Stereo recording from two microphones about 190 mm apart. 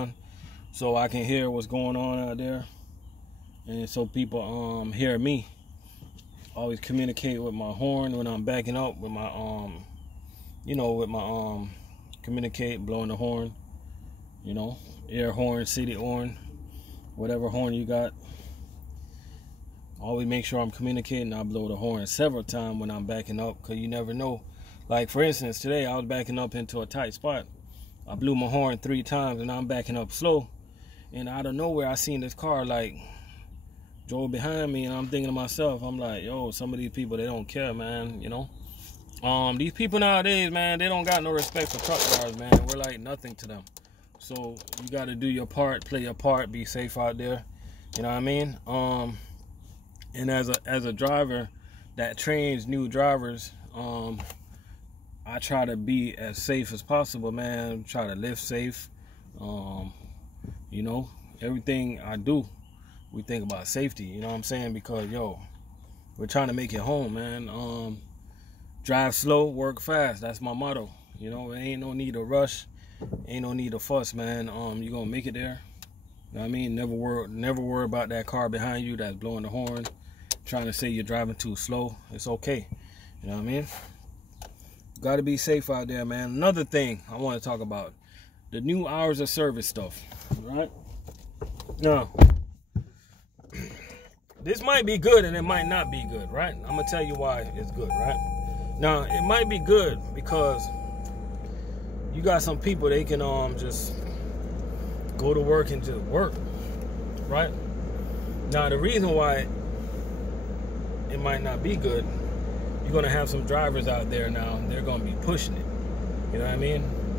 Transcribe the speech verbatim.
so I can hear what's going on out there, and so people um hear me. Always communicate with my horn when I'm backing up with my um you know with my um communicate blowing the horn, you know, air horn, city horn, whatever horn you got. Always make sure I'm communicating. I blow the horn several times when I'm backing up, because you never know. Like for instance, today I was backing up into a tight spot. I blew my horn three times and I'm backing up slow, and out of nowhere I seen this car like drove behind me, and I'm thinking to myself, I'm like, yo, some of these people, they don't care, man, you know. Um, these people nowadays, man, they don't got no respect for truck drivers, man. We're like nothing to them. So you got to do your part, play your part, be safe out there. You know what I mean? Um, and as a as a driver that trains new drivers, um, I try to be as safe as possible, man. Try to live safe. Um, you know, everything I do, we think about safety. You know what I'm saying? Because yo, we're trying to make it home, man. Um, drive slow, work fast. That's my motto. You know, there ain't no need to rush. Ain't no need to fuss, man. Um, you gonna make it there. You know what I mean? Never worry, never worry about that car behind you that's blowing the horn, trying to say you're driving too slow. It's okay. You know what I mean? Got to be safe out there, man. Another thing I want to talk about, the new hours of service stuff. Right now, this might be good and it might not be good, right? I'm gonna tell you why it's good, right? Now, it might be good because you got some people, they can um just go to work and just work, right? Now, the reason why it might not be good, you're gonna have some drivers out there now, they're gonna be pushing it. You know what I mean?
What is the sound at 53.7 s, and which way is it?
Speech, 50° left (ahead or behind).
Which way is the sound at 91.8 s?
35° left (ahead or behind).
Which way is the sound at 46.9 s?
15° left (ahead or behind).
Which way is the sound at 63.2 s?
60° left (ahead or behind).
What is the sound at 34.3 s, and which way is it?
Speech, 20° left (ahead or behind).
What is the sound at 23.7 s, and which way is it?
Speech, 15° left (ahead or behind).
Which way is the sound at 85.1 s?
55° left (ahead or behind).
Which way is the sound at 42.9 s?
10° left (ahead or behind).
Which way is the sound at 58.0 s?
60° left (ahead or behind).